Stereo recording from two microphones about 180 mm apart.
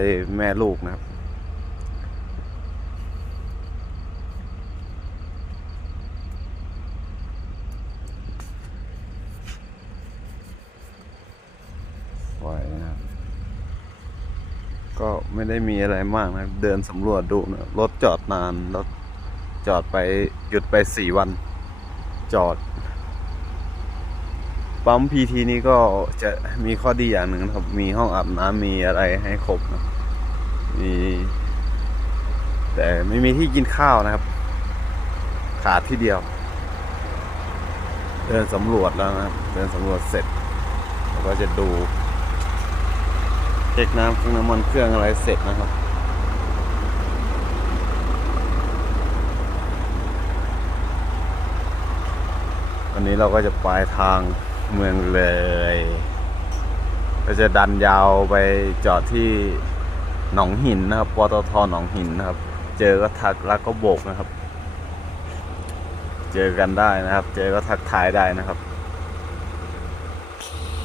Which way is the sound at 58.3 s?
15° right (ahead or behind).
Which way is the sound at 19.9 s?
15° right (ahead or behind).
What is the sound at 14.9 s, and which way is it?
Speech, 15° right (ahead or behind).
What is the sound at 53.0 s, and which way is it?
Speech, 20° right (ahead or behind).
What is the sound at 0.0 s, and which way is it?
Speech, 20° right (ahead or behind).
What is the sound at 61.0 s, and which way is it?
Speech, 10° left (ahead or behind).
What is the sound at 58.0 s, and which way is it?
Speech, 5° left (ahead or behind).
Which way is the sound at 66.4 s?
10° right (ahead or behind).